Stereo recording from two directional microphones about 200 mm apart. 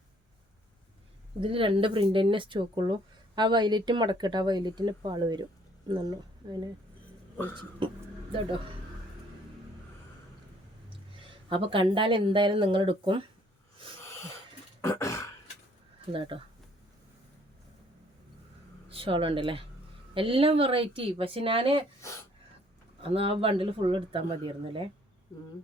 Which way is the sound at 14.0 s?
15° left (ahead or behind).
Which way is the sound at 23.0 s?
30° right (ahead or behind).